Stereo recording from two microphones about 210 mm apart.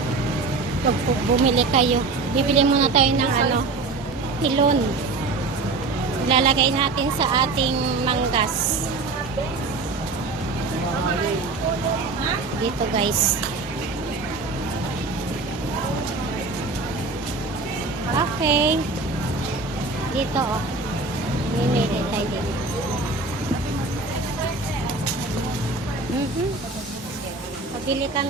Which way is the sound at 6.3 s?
25° right (ahead or behind).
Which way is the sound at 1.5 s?
30° right (ahead or behind).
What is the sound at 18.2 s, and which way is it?
Music, 10° right (ahead or behind).